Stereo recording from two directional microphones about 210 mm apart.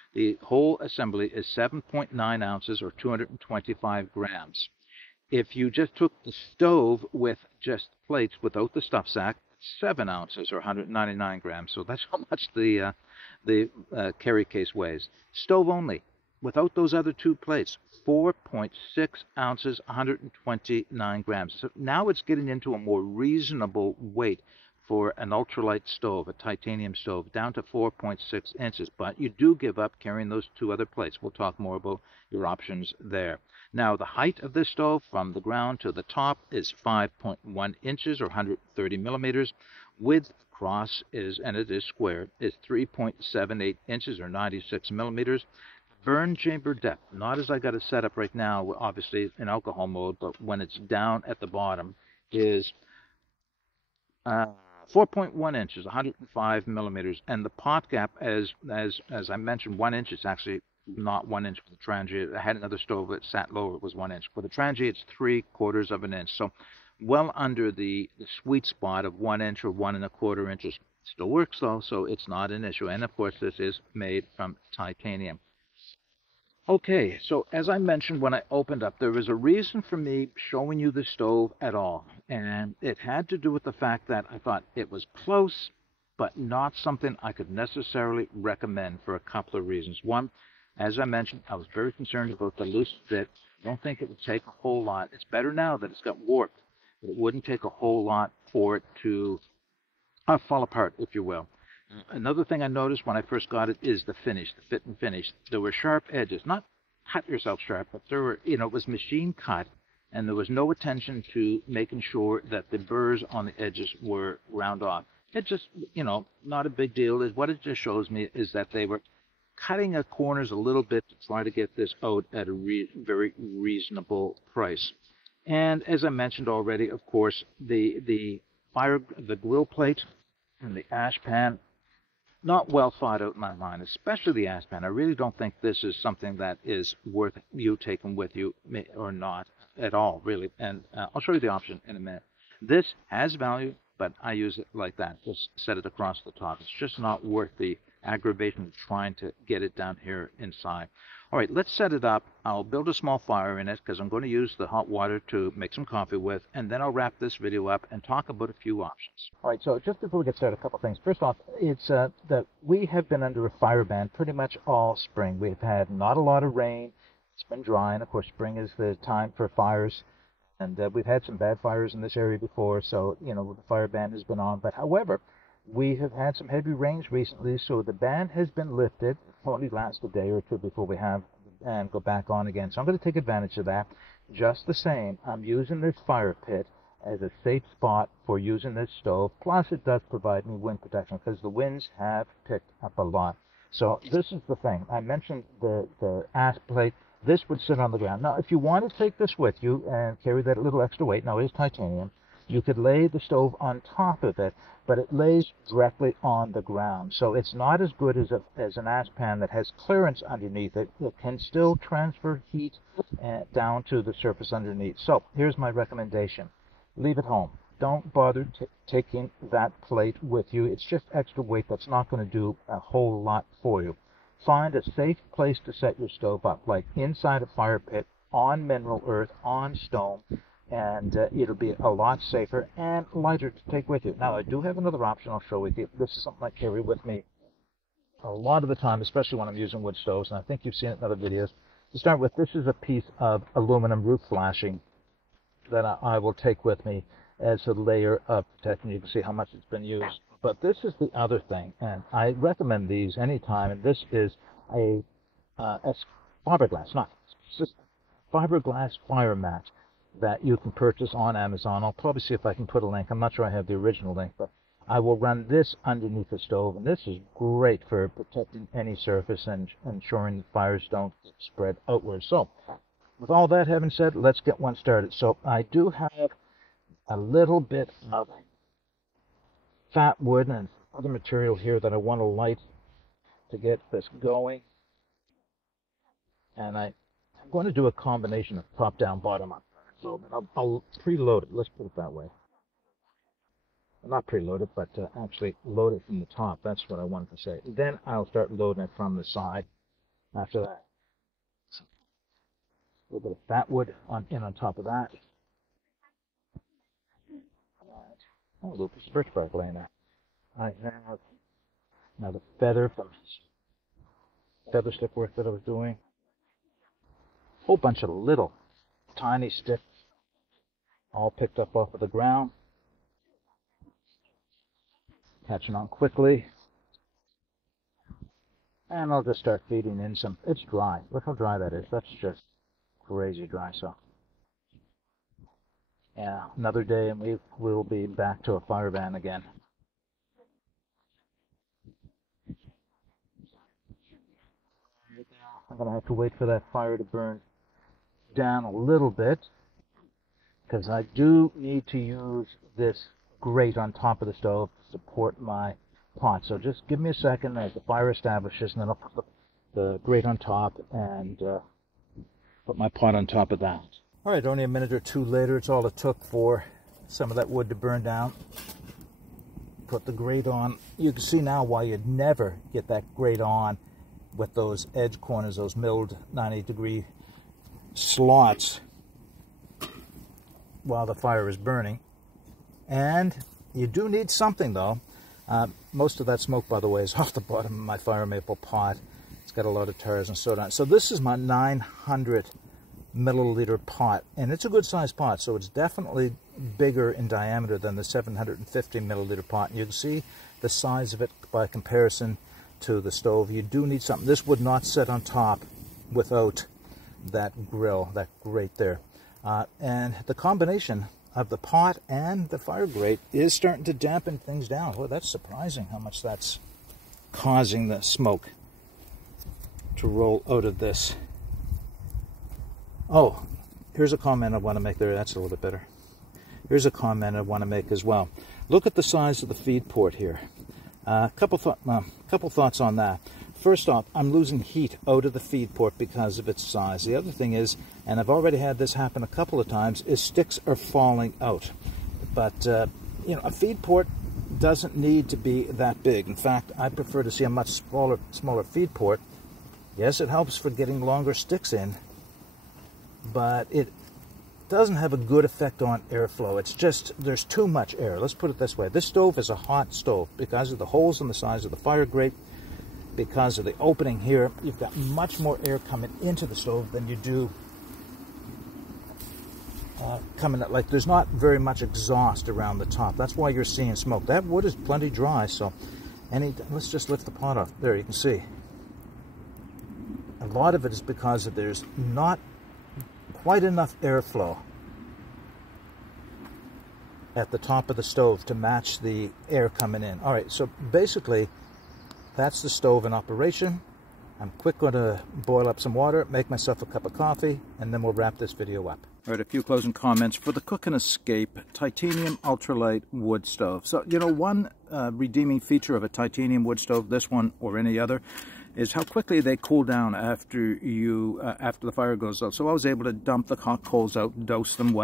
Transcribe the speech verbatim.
The whole assembly is seven point nine ounces or two hundred twenty-five grams. If you just took the stove with just plates without the stuff sack, seven ounces or one hundred ninety-nine grams. So that's how much the uh, the uh, carry case weighs. Stove only, without those other two plates, four point six ounces, one hundred twenty-nine grams. So now it's getting into a more reasonable weight for an ultralight stove, a titanium stove, down to four point six inches. But you do give up carrying those two other plates. We'll talk more about your options there. Now, the height of this stove from the ground to the top is five point one inches or one hundred thirty millimeters. Width across is, and it is square, is three point seven eight inches or ninety-six millimeters. Burn chamber depth, not as I got it set up right now, obviously in alcohol mode, but when it's down at the bottom, is uh, four point one inches, one hundred five millimeters. And the pot gap, as as as I mentioned, one inch. It's actually not one inch for the Trangia. I had another stove that sat lower, it was one inch. For the Trangia, it's three quarters of an inch. So well under the, the sweet spot of one inch or one and a quarter inches. Still works though, so it's not an issue. And of course, this is made from titanium. Okay, so as I mentioned when I opened up, there was a reason for me showing you the stove at all. And it had to do with the fact that I thought it was close, but not something I could necessarily recommend for a couple of reasons. One, as I mentioned, I was very concerned about the loose fit. I don't think it would take a whole lot. It's better now that it's got warped, but it wouldn't take a whole lot for it to uh, fall apart, if you will. Another thing I noticed when I first got it is the finish, the fit and finish. There were sharp edges, not cut yourself sharp, but there were, you know, it was machine cut, and there was no attention to making sure that the burrs on the edges were round off. It just, you know, not a big deal. Is what it just shows me is that they were cutting the corners a little bit to try to get this out at a re very reasonable price. And as I mentioned already, of course, the the fire, the grill plate and the ash pan, not well thought out in my mind, especially the ash pan. I really don't think this is something that is worth you taking with you or not at all, really. And uh, I'll show you the option in a minute. This has value, but I use it like that. Just set it across the top. It's just not worth the aggravation of trying to get it down here inside. All right, let's set it up. I'll build a small fire in it because I'm going to use the hot water to make some coffee with, and then I'll wrap this video up and talk about a few options. All right, so just before we get started, a couple things. First off, it's uh, that we have been under a fire ban pretty much all spring. We've had not a lot of rain. It's been dry, and of course, spring is the time for fires. And uh, we've had some bad fires in this area before, so, you know, the fire ban has been on. But however, we have had some heavy rains recently, so the ban has been lifted. It'll only last a day or two before we have the ban go back on again. So I'm going to take advantage of that. Just the same, I'm using this fire pit as a safe spot for using this stove. Plus, it does provide me wind protection because the winds have picked up a lot. So this is the thing. I mentioned the, the ash plate. This would sit on the ground. Now, if you want to take this with you and carry that little extra weight, now it is titanium, you could lay the stove on top of it, but it lays directly on the ground. So it's not as good as, a, as an ash pan that has clearance underneath it. It can still transfer heat uh, down to the surface underneath. So here's my recommendation. Leave it home. Don't bother t taking that plate with you. It's just extra weight that's not going to do a whole lot for you. Find a safe place to set your stove up, like inside a fire pit, on mineral earth, on stone, and uh, it'll be a lot safer and lighter to take with you. Now, I do have another option I'll show with you. This is something I carry with me a lot of the time, especially when I'm using wood stoves, and I think you've seen it in other videos. To start with, this is a piece of aluminum roof flashing that I, I will take with me as a layer of protection. You can see how much it's been used. But this is the other thing, and I recommend these anytime, and this is a, uh, a fiberglass, not just fiberglass fire mat that you can purchase on Amazon. I'll probably see if I can put a link. I'm not sure I have the original link, but I will run this underneath the stove, and this is great for protecting any surface and ensuring that fires don't spread outwards. So, with all that having said, let's get one started. So, I do have a little bit of fat wood and other material here that I want to light to get this going. And I, I'm going to do a combination of top down, bottom up. So I'll, I'll preload it. Let's put it that way. Not preload it, but uh, actually load it from the top. That's what I wanted to say. Then I'll start loading it from the side after that. So, a little bit of fat wood on, in on top of that. Oh, a little piece of birch bark laying there. I have now the feather from feather stick work that I was doing. A whole bunch of little tiny sticks, all picked up off of the ground. Catching on quickly. And I'll just start feeding in some. It's dry. Look how dry that is. That's just crazy dry. So, yeah, another day and we will be back to a fire ban again. I'm going to have to wait for that fire to burn down a little bit, because I do need to use this grate on top of the stove to support my pot. So just give me a second as the fire establishes, and then I'll put the, the grate on top and uh, put my pot on top of that. All right, only a minute or two later, it's all it took for some of that wood to burn down. Put the grate on. You can see now why you'd never get that grate on with those edge corners, those milled ninety degree slots while the fire is burning. And you do need something though. Uh, most of that smoke, by the way, is off the bottom of my fire maple pot. It's got a lot of tars and soda on it. So this is my nine hundred milliliter pot, and it's a good sized pot, so it's definitely bigger in diameter than the seven hundred fifty milliliter pot. And you can see the size of it by comparison to the stove. You do need something. This would not sit on top without that grill, that grate there. Uh, and the combination of the pot and the fire grate is starting to dampen things down. Well, that's surprising how much that's causing the smoke to roll out of this. Oh, here's a comment I want to make there. That's a little bit better. Here's a comment I want to make as well. Look at the size of the feed port here. A uh, couple, th uh, couple thoughts on that. First off, I'm losing heat out of the feed port because of its size. The other thing is, and I've already had this happen a couple of times, is sticks are falling out. But, uh, you know, a feed port doesn't need to be that big. In fact, I prefer to see a much smaller, smaller feed port. Yes, it helps for getting longer sticks in, but it doesn't have a good effect on airflow. It's just, there's too much air. Let's put it this way. This stove is a hot stove because of the holes in the size of the fire grate. Because of the opening here, you've got much more air coming into the stove than you do uh, coming out. Like, there's not very much exhaust around the top. That's why you're seeing smoke. That wood is plenty dry, so any, let's just lift the pot off. There, you can see. A lot of it is because of there's not quite enough airflow at the top of the stove to match the air coming in. All right, so basically, that's the stove in operation. I'm quick going to boil up some water, make myself a cup of coffee, and then we'll wrap this video up. All right, a few closing comments for the Cook and Escape titanium ultralight wood stove. So, you know, one uh, redeeming feature of a titanium wood stove, this one or any other, is how quickly they cool down after you uh, after the fire goes out. So I was able to dump the hot coals out, douse them well.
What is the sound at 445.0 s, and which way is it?
Speech, 25° right (ahead or behind).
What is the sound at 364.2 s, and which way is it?
Speech, 25° right (ahead or behind).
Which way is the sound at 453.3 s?
20° right (ahead or behind).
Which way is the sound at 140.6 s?
10° left (ahead or behind).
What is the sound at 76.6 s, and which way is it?
Speech, 5° left (ahead or behind).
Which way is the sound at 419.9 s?
35° right (ahead or behind).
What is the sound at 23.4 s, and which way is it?
Speech, 10° left (ahead or behind).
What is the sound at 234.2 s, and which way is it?
Speech, 15° right (ahead or behind).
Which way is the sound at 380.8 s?
15° right (ahead or behind).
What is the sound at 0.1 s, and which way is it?
Speech, 5° left (ahead or behind).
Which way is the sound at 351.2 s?
15° right (ahead or behind).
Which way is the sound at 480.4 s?
15° right (ahead or behind).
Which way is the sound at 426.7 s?
20° right (ahead or behind).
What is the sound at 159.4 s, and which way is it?
Speech, 15° right (ahead or behind).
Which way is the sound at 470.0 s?
35° right (ahead or behind).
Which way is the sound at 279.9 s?
20° right (ahead or behind).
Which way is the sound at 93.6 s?
10° left (ahead or behind).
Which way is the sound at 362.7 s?
40° right (ahead or behind).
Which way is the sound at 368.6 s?
Centre (ahead or behind).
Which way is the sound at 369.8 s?
15° right (ahead or behind).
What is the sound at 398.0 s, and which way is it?
Speech, 20° right (ahead or behind).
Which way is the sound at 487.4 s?
20° right (ahead or behind).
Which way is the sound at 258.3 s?
15° right (ahead or behind).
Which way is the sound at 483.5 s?
15° right (ahead or behind).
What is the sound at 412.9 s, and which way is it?
Speech, 35° right (ahead or behind).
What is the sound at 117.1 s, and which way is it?
A man's voice, 5° left (ahead or behind).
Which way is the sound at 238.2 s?
25° right (ahead or behind).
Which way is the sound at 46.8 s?
5° left (ahead or behind).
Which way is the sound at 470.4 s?
20° right (ahead or behind).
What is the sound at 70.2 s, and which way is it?
Speech, 5° left (ahead or behind).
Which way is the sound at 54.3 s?
5° left (ahead or behind).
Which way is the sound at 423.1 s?
20° right (ahead or behind).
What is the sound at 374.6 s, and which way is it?
Speech, 20° right (ahead or behind).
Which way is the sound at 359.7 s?
35° right (ahead or behind).